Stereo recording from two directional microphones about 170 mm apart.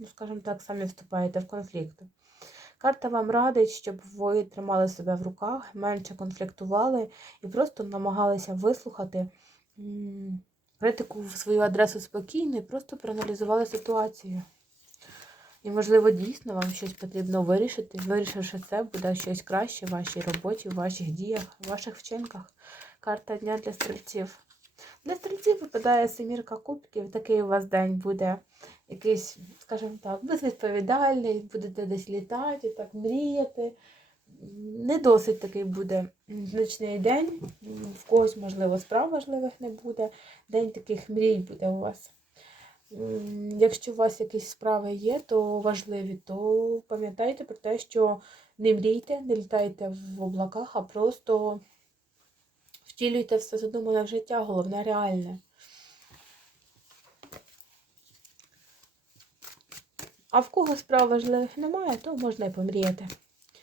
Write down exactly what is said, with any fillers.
ну, скажімо так, самі вступаєте в конфлікт. Карта вам радить, щоб ви тримали себе в руках, менше конфліктували і просто намагалися вислухати критику в свою адресу спокійно і просто проаналізували ситуацію. І, можливо, дійсно вам щось потрібно вирішити. Вирішивши це, буде щось краще в вашій роботі, в ваших діях, в ваших вчинках. Карта дня для стрільців. Для стрільців випадає семірка кубків. Такий у вас день буде якийсь, скажімо так, безвідповідальний, будете десь літати, так мріяти. Не досить такий буде значний день. В когось, можливо, справ важливих не буде. День таких мрій буде у вас. Якщо у вас якісь справи є, то важливі, то пам'ятайте про те, що не мрійте, не літайте в облаках, а просто втілюйте все задумане в життя, головне реальне. А в кого справ важливих немає, то можна і помріяти.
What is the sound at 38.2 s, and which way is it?
Speech, 40° right (ahead or behind).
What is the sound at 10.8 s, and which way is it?
Speech, 15° right (ahead or behind).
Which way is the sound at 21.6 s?
20° right (ahead or behind).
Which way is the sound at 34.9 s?
15° right (ahead or behind).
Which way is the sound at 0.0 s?
25° right (ahead or behind).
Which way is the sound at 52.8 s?
30° right (ahead or behind).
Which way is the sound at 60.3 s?
30° right (ahead or behind).